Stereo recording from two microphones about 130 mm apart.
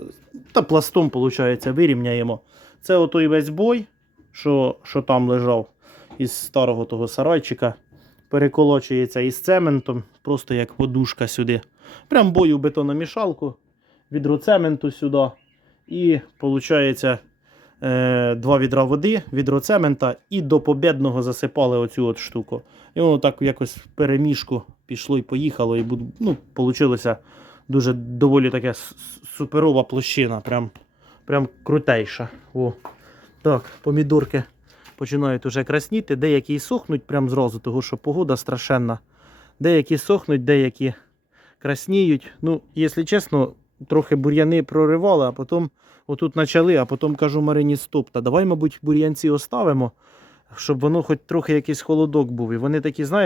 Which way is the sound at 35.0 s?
5° left (ahead or behind).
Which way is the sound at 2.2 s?
35° right (ahead or behind).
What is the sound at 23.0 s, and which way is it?
Speech, 45° right (ahead or behind).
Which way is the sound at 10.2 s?
60° right (ahead or behind).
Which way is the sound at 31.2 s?
15° right (ahead or behind).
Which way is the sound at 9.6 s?
10° right (ahead or behind).